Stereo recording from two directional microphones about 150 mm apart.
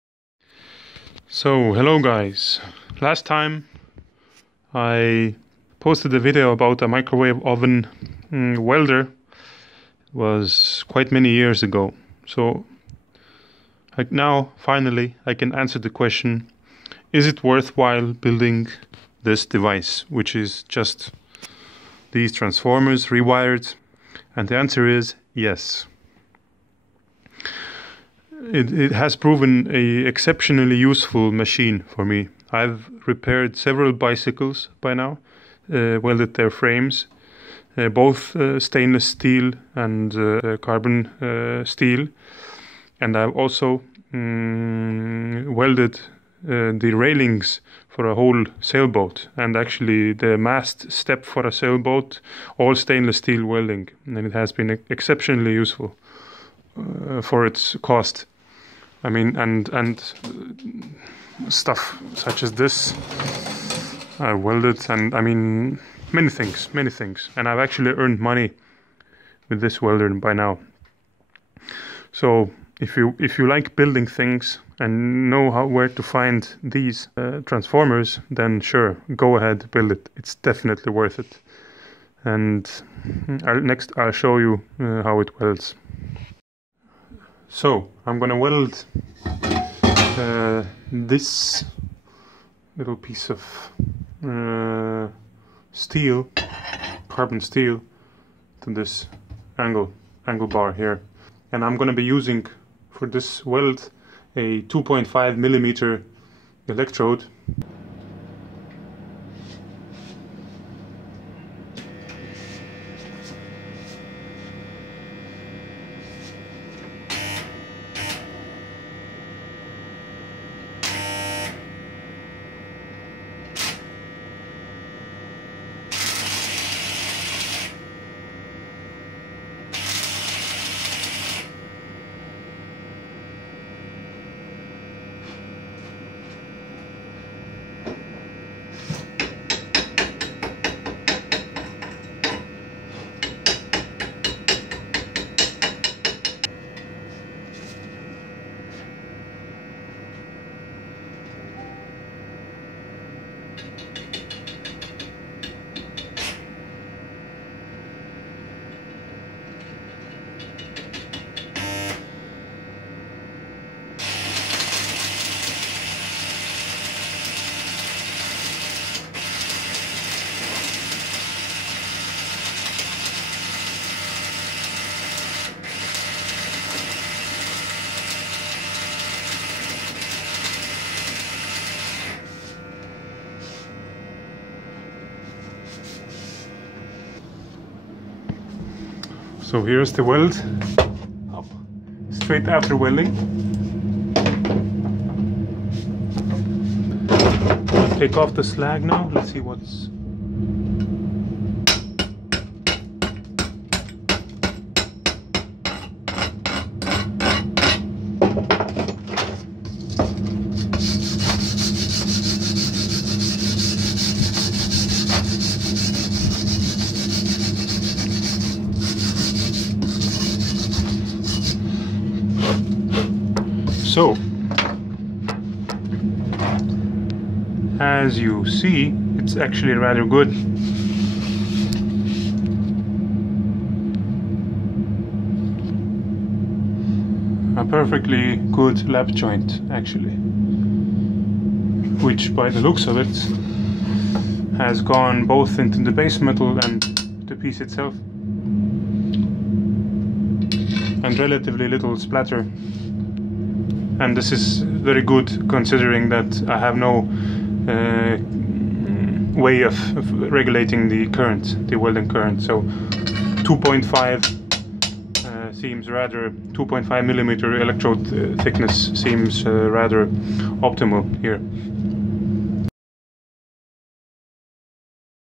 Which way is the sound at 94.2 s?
20° right (ahead or behind).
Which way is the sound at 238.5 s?
25° left (ahead or behind).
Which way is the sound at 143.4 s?
5° right (ahead or behind).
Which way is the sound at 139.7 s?
5° right (ahead or behind).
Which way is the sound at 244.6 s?
15° left (ahead or behind).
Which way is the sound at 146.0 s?
5° right (ahead or behind).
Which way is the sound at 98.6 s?
20° right (ahead or behind).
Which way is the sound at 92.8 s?
15° right (ahead or behind).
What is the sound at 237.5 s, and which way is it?
Speech, 10° left (ahead or behind).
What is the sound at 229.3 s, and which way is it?
Speech, 5° left (ahead or behind).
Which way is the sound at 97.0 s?
15° right (ahead or behind).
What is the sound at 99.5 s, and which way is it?
Speech, 20° right (ahead or behind).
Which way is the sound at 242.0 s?
30° left (ahead or behind).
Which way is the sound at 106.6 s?
25° right (ahead or behind).